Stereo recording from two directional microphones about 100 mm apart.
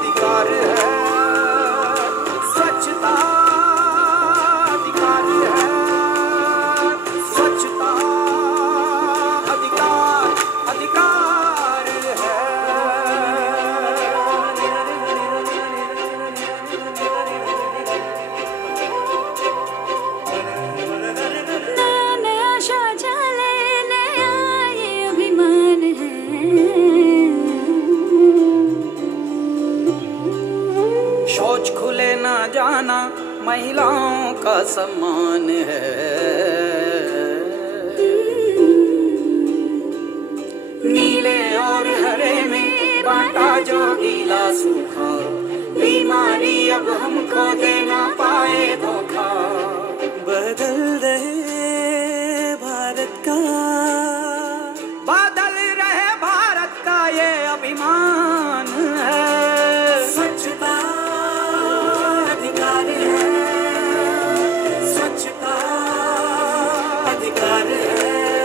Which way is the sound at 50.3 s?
25° right (ahead or behind).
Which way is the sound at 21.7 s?
25° right (ahead or behind).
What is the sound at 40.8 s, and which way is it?
A capella, 25° right (ahead or behind).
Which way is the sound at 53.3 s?
25° right (ahead or behind).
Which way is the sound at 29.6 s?
25° right (ahead or behind).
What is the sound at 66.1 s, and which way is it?
Music, 25° right (ahead or behind).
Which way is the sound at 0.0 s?
25° right (ahead or behind).